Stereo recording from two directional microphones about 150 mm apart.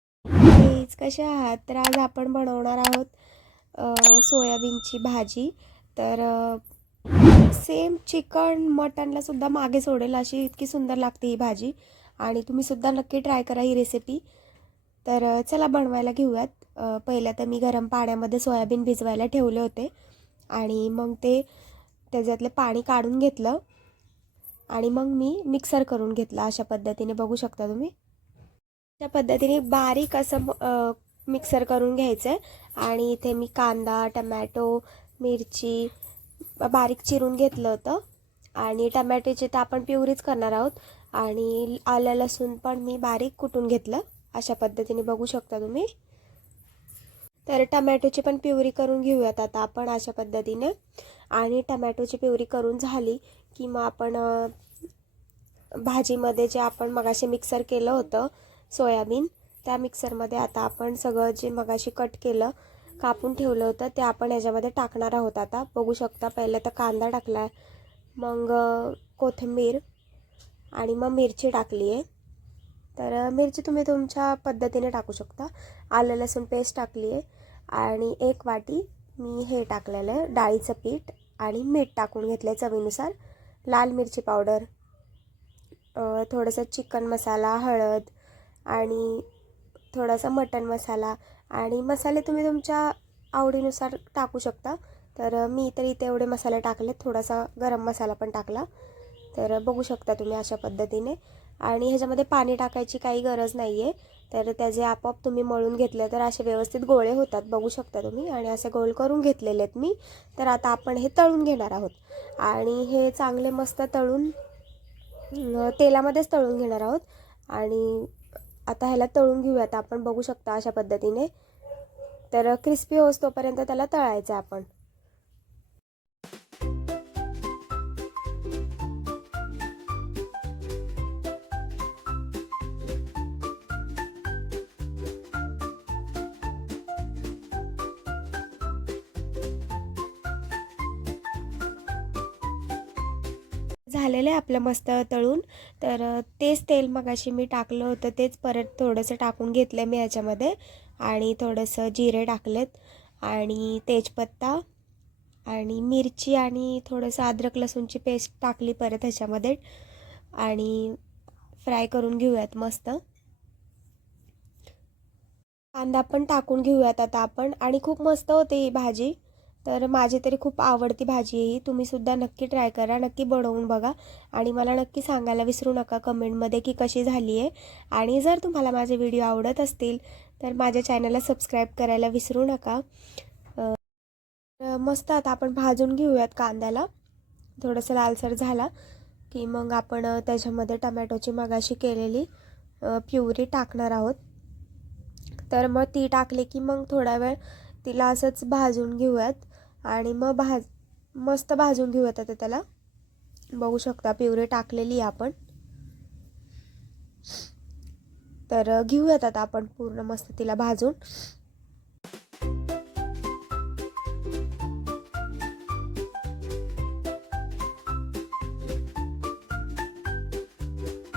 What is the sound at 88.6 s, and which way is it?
A woman's voice, 25° right (ahead or behind).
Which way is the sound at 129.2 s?
Centre (ahead or behind).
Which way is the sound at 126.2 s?
Centre (ahead or behind).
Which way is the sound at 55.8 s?
40° right (ahead or behind).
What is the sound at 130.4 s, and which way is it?
Music, centre (ahead or behind).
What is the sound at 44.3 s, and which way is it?
Speech, 45° right (ahead or behind).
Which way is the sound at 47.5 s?
50° right (ahead or behind).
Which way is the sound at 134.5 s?
Centre (ahead or behind).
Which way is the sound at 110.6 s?
30° right (ahead or behind).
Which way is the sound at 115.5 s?
30° right (ahead or behind).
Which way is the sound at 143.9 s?
55° right (ahead or behind).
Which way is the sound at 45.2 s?
35° right (ahead or behind).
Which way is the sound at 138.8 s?
Centre (ahead or behind).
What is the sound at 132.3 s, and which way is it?
Music, centre (ahead or behind).